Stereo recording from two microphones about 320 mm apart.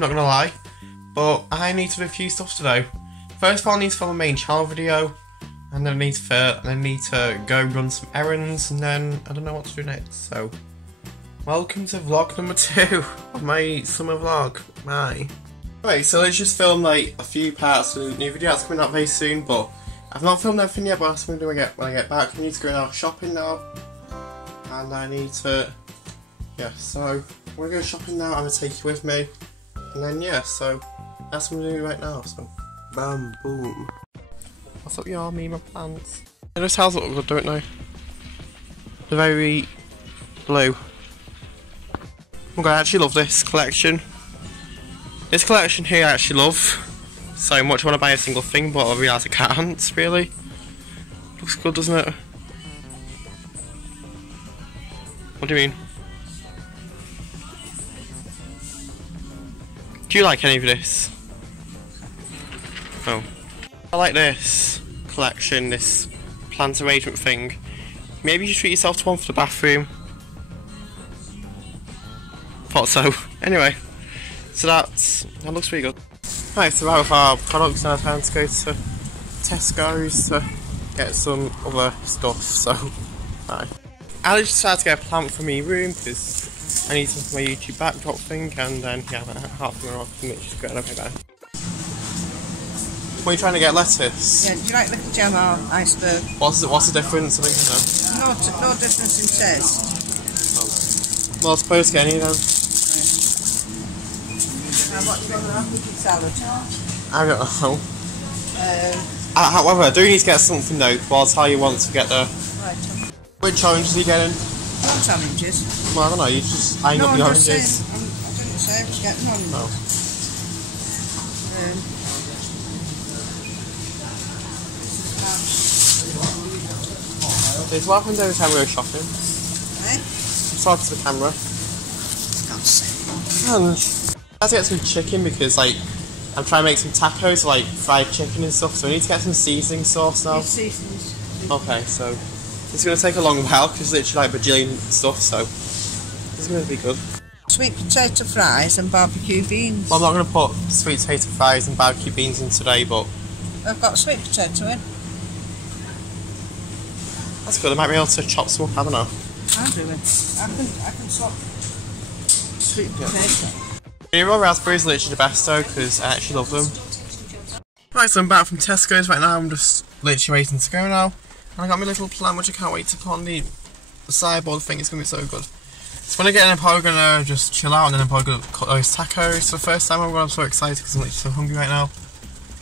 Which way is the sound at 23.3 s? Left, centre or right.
Centre.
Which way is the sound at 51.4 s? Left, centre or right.
Centre.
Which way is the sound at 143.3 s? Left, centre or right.
Centre.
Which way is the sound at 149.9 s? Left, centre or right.
Centre.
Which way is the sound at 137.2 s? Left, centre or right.
Centre.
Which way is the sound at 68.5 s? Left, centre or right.
Centre.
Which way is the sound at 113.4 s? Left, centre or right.
Centre.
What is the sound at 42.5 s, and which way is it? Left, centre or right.
Speech, centre.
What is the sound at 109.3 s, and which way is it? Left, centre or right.
Speech, centre.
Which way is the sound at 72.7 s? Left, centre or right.
Centre.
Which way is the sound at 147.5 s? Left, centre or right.
Centre.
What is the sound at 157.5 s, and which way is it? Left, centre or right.
Speech, centre.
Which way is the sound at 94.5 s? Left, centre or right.
Right.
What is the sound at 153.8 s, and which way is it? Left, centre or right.
Speech, centre.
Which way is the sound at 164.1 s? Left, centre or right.
Centre.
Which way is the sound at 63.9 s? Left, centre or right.
Centre.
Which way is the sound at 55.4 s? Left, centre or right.
Centre.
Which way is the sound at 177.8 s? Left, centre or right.
Centre.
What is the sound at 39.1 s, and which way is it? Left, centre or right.
Speech, centre.